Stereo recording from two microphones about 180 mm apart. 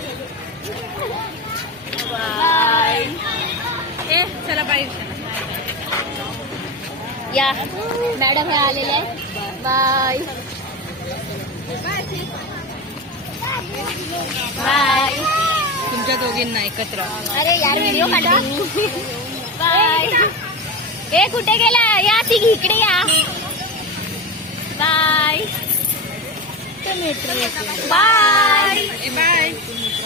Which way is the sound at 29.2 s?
55° right (ahead or behind).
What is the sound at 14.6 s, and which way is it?
Music, centre (ahead or behind).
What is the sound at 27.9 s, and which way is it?
A child's voice, 15° left (ahead or behind).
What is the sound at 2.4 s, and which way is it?
Music, 15° left (ahead or behind).